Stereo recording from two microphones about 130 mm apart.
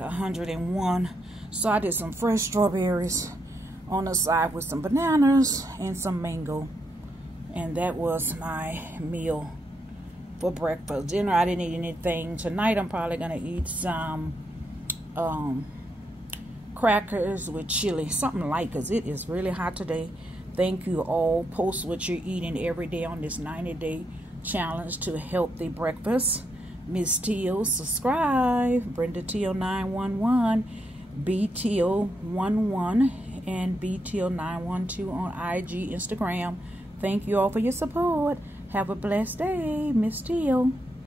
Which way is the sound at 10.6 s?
5° right (ahead or behind).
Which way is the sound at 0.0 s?
10° right (ahead or behind).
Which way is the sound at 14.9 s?
15° right (ahead or behind).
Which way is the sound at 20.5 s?
10° right (ahead or behind).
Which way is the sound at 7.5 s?
10° right (ahead or behind).